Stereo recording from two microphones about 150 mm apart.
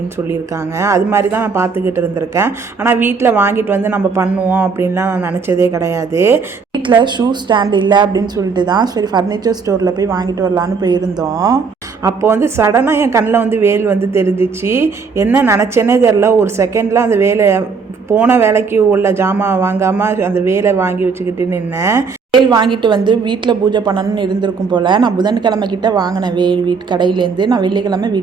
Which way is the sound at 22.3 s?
30° right (ahead or behind).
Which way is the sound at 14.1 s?
15° right (ahead or behind).